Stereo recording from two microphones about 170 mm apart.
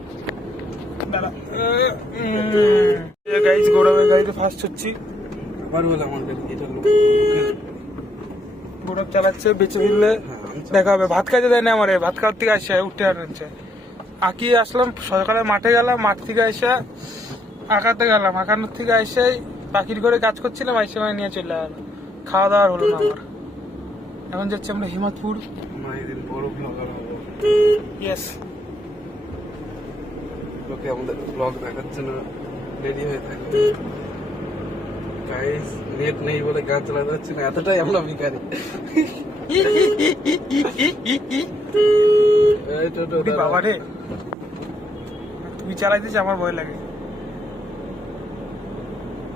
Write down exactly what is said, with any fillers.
Guys গৌরবের গাড়িতে first হচ্ছি আবার বলে আমাদের গৌরব চালাচ্ছে, বেঁচে ফিরলে দেখা হবে। ভাত খাইতে দেয় না আমারে, ভাত খাওয়ার থেকে আসে উঠে আনছে। আঁকি আসলাম সকালে মাঠে গেলাম, মাঠ থেকে এসে আঁকাতে গেলাম, আঁকানোর থেকে এসে পাখির ঘরে কাজ করছিলাম, আইসে মানে নিয়ে চলে গেল। খাওয়া দাওয়ার হলো না আমার। এখন যাচ্ছি আমরা হিমাদপুর। বড় ব্লগার হবো। ইয়েস, লোকে আমাদের ব্লগ দেখাচ্ছে না, রেডি হয়ে থাকে। গাইস নেট নেই বলে গান চালাতে যাচ্ছে না, এতটাই আমরা ভিখারি। বাবা রে, তুমি চালাইতেছি আমার ভয় লাগে।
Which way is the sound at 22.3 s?
20° right (ahead or behind).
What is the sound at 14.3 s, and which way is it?
Speech, 30° right (ahead or behind).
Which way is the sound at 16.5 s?
20° right (ahead or behind).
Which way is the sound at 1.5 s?
60° left (ahead or behind).